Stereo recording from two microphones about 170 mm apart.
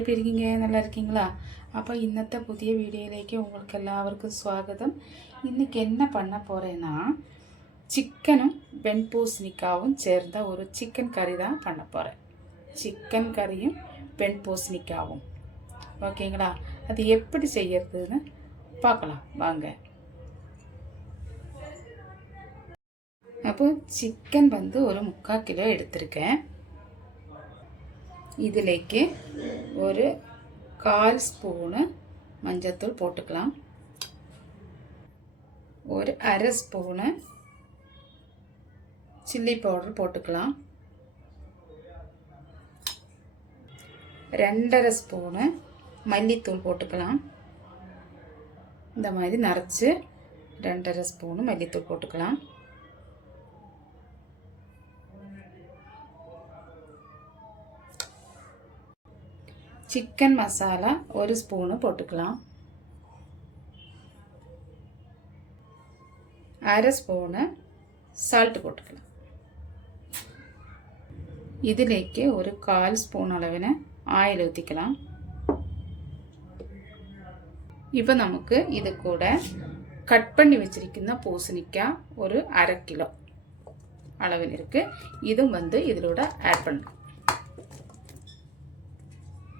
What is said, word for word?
எப்படி இருக்கீங்க? நல்லா இருக்கீங்களா? அப்போ இன்னத்த புதிய வீடியோயிலேக்கு உங்களுக்கு எல்லாருக்கும் ஸ்வாகதம். இன்றைக்கி என்ன பண்ண போகிறேன்னா சிக்கனும் வெண்பூசணிக்காவும் சேர்ந்த ஒரு சிக்கன் கறி தான் பண்ண போகிறேன். சிக்கன் கறியும் வெண்பூசணிக்காவும் ஓகேங்களா? அது எப்படி செய்யறதுன்னு பார்க்கலாம் வாங்க. அப்போ சிக்கன் வந்து ஒரு முக்கால் கிலோ எடுத்திருக்கேன். இதிலேக்கு ஒரு கால் ஸ்பூனு மஞ்சத்தூள் போட்டுக்கலாம். ஒரு அரை ஸ்பூனு சில்லி பவுடர் போட்டுக்கலாம். ரெண்டரை ஸ்பூனு மல்லித்தூள் போட்டுக்கலாம். இந்த மாதிரி நரைச்சி ரெண்டரை ஸ்பூனு மல்லித்தூள் போட்டுக்கலாம். சிக்கன் மசாலா ஒரு ஸ்பூனு போட்டுக்கலாம். அரை ஸ்பூனு சால்ட் போட்டுக்கலாம். இதிலேக்கு ஒரு கால் ஸ்பூன் அளவின ஆயில் ஊற்றிக்கலாம். இப்போ நமக்கு இது கூட கட் பண்ணி வச்சிருக்கிற பூசணிக்காய் ஒரு அரை கிலோ அளவில் இருக்குது. இதுவும் வந்து இதோட ஆட் பண்ணலாம்.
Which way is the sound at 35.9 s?
65° right (ahead or behind).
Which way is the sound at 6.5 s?
30° right (ahead or behind).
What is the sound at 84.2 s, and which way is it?
A woman's voice, 55° right (ahead or behind).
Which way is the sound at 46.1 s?
55° right (ahead or behind).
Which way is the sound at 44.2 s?
65° right (ahead or behind).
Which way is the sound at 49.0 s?
45° right (ahead or behind).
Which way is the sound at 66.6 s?
65° right (ahead or behind).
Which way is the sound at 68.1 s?
50° right (ahead or behind).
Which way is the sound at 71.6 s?
50° right (ahead or behind).